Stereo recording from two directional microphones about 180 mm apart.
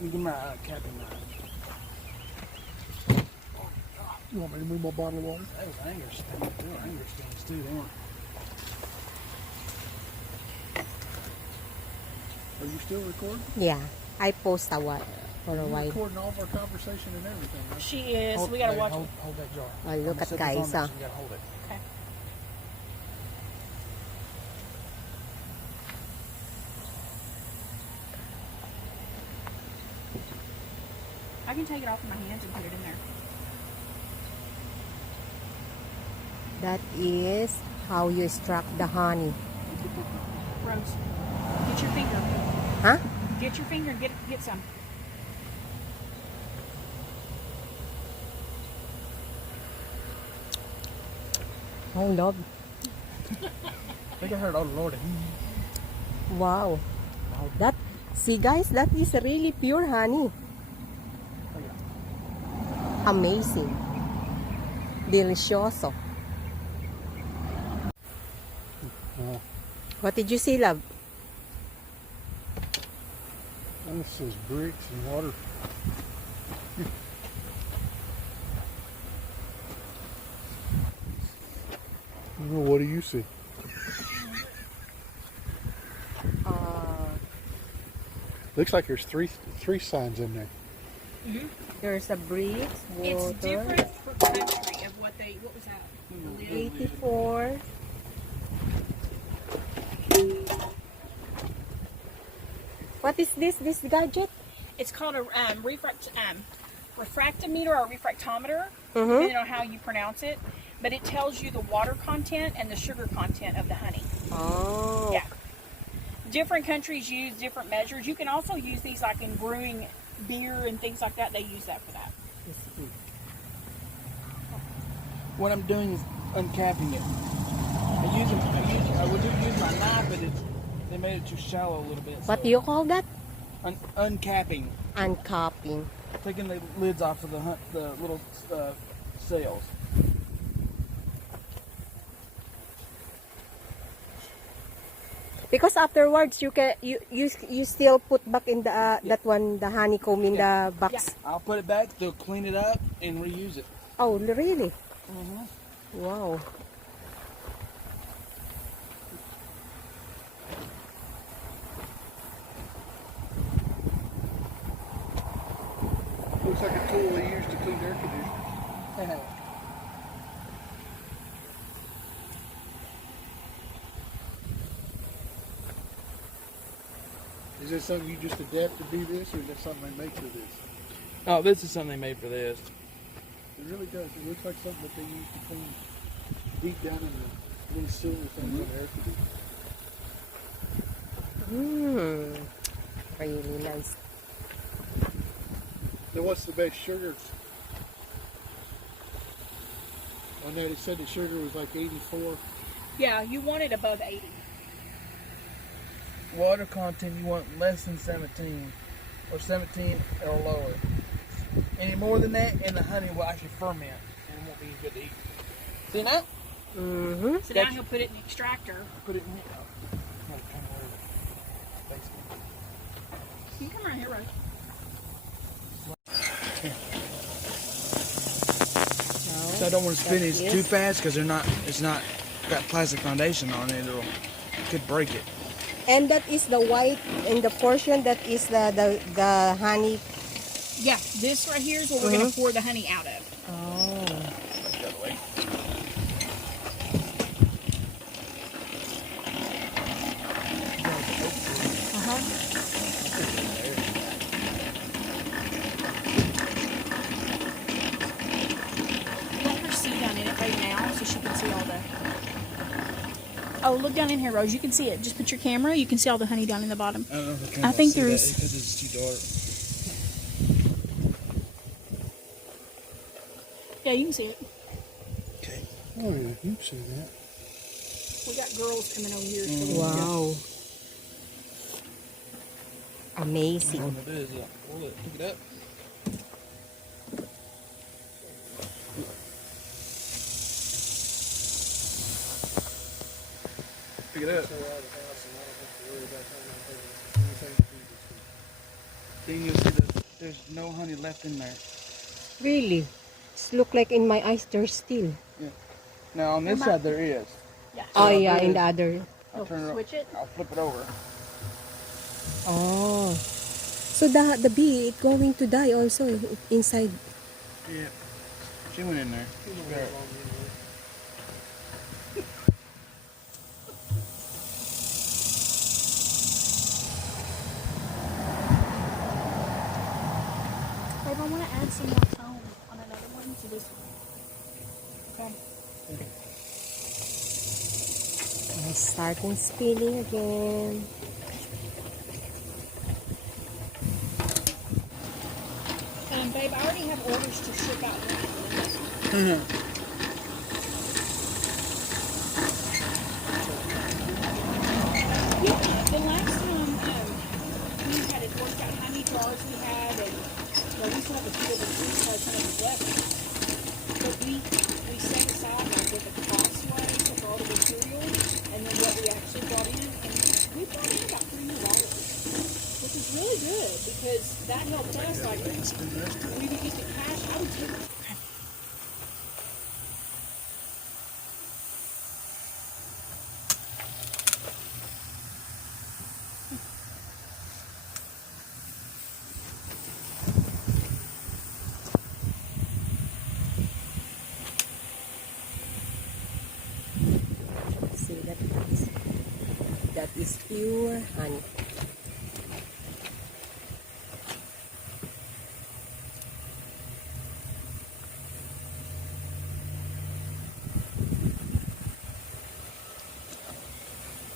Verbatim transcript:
Guna cabin. You want me to move my bottle of water? Those hanger stands, they're hanger stands too, they weren't. Are you still recording? Yeah, I post a while for a while. You're recording all of our conversation and everything, right? She is. Hold, we gotta watch. Hold, hold that jar. Oh, look at guys. Uh. You gotta hold it. Okay. I can take it off of my hands and put it in there. That is how you extract the honey. Rose, get your finger. Huh? Get your finger and get get some. Oh, love. I think I heard, oh Lord. Wow. That, see guys, that is really pure honey. Amazing. Delicioso. Oh. What did you see, love? This is bricks and water. Well, what do you see? Uh, Looks like there's three three signs in there. Mm-hmm. There's a bricks, water. It's different per country of what they. What was that? eighty-four. What is this? This gadget? It's called a um, refract um, refractometer or refractometer, mm-hmm. depending on how you pronounce it. But it tells you the water content and the sugar content of the honey. Oh. Yeah. Different countries use different measures. You can also use these like in brewing beer and things like that. They use that for that. What I'm doing is uncapping it. I use, I use, I would use my knife, but it's, they made it too shallow a little bit. What so. do you call that? Un uncapping. Uncapping. Taking the lids off of the the little uh, sails. Because afterwards you can you you you still put back in the uh, yeah. that one the honeycomb in yeah. the box. Yeah. I'll put it back. They'll clean it up and reuse it. Oh, really? Mm-hmm. Wow. Looks like a tool they use to clean air conditioners. Is this something you just adapt to do this, or is that something they make for this? Oh, this is something they made for this. It really does. It looks like something that they use to clean deep down in the little silver things on the air conditioner. Mmm. Really nice. Now, what's the best sugar? I know they said the sugar was like eighty-four. Yeah, you want it above eighty. Water content, you want less than seventeen. or seventeen or lower. Any more than that, and the honey will actually ferment and won't be good to eat. See that? Mm-hmm. So now he'll put it in the extractor. Put it in here. You come around here, right? No, so I don't want to spin these too fast because they're not. It's not got plastic foundation on it. It'll it could break it. And that is the white in the portion that is the the the honey. Yeah, this right here is what we're mm-hmm. going to pour the honey out of. Oh. The other way. Uh-huh. Let her see down in it right now so she can see all the... Oh, look down in here, Rose. You can see it. Just put your camera. You can see all the honey down in the bottom. I don't know if I, I think there's... because it's too dark. Yeah, you can see it. Okay. Oh, yeah, you can see that. We got girls coming over here. Mm. Wow. Amazing. I don't know what it is. Yeah. Pull it. Pick it up. Pick it up. Then you'll see that there's no honey left in there. Really? It look like in my eyes there's still. Yeah. Now on this side there is. Yeah. So oh yeah, in the other. I'll turn it switch it. I'll flip it over. Oh. So the the bee is going to die also inside. Yeah. She went in there. Babe, I want to add some more tone on another one to this one. Okay. Okay. I'm starting spinning again. Um, babe, I already have orders to ship out. Mm-hmm. Yeah, the last time um, we had it worked out how many jars we had, and well, we still have a few of the food cards left. But we we set aside like what the cost was for all the materials, and then what we actually brought in, and we brought in about three hundred dollars. Which is really good because that helped us. Like we would use the cash. I would take it. See that is that is pure honey.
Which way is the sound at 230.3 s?
5° right (ahead or behind).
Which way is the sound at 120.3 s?
25° right (ahead or behind).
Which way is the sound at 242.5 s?
45° right (ahead or behind).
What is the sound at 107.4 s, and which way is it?
A woman's voice, 30° left (ahead or behind).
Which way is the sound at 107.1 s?
45° left (ahead or behind).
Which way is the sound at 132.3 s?
5° left (ahead or behind).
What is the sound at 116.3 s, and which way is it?
Speech, 5° right (ahead or behind).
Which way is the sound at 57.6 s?
30° left (ahead or behind).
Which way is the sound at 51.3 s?
30° left (ahead or behind).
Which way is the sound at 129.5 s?
60° right (ahead or behind).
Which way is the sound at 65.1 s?
20° left (ahead or behind).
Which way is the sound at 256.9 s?
5° left (ahead or behind).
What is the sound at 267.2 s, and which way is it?
A woman's voice, 10° right (ahead or behind).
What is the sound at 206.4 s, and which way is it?
Speech, 10° right (ahead or behind).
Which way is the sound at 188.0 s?
35° right (ahead or behind).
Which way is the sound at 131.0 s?
35° left (ahead or behind).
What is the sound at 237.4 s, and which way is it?
Speech, 10° left (ahead or behind).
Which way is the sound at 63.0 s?
20° left (ahead or behind).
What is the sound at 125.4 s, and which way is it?
Speech, 30° left (ahead or behind).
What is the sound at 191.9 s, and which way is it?
Speech, centre (ahead or behind).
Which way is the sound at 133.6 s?
35° left (ahead or behind).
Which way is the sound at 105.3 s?
25° left (ahead or behind).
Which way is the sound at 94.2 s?
25° right (ahead or behind).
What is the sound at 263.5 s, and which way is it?
A woman's voice, 10° right (ahead or behind).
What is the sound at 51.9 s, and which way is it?
Speech, 30° left (ahead or behind).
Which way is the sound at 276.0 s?
15° right (ahead or behind).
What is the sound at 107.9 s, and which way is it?
Speech, 5° right (ahead or behind).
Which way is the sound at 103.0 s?
5° right (ahead or behind).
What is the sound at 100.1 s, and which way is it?
Music, 40° right (ahead or behind).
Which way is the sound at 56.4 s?
15° left (ahead or behind).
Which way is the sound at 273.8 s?
25° left (ahead or behind).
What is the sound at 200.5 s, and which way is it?
Speech, 35° right (ahead or behind).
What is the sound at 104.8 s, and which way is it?
Speech, 10° left (ahead or behind).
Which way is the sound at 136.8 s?
30° left (ahead or behind).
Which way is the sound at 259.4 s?
Centre (ahead or behind).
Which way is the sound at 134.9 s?
Centre (ahead or behind).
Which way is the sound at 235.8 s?
30° left (ahead or behind).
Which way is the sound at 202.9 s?
65° left (ahead or behind).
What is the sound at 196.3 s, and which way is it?
Speech, 45° right (ahead or behind).